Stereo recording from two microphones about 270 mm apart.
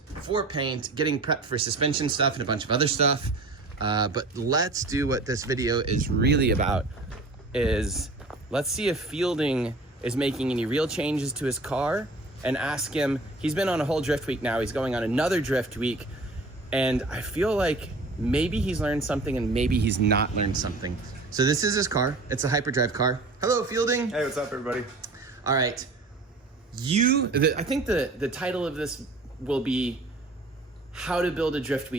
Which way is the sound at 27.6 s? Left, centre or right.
Centre.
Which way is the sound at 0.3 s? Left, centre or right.
Centre.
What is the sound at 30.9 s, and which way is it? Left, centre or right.
Speech, centre.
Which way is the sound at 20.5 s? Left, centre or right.
Centre.